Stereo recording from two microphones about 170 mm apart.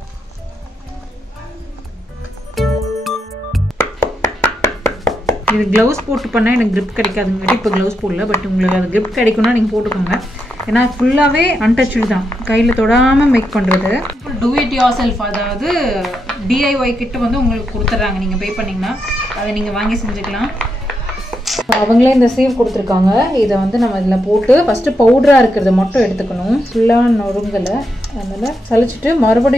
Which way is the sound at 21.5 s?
Centre (ahead or behind).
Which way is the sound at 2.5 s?
Centre (ahead or behind).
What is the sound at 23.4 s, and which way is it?
Speech, centre (ahead or behind).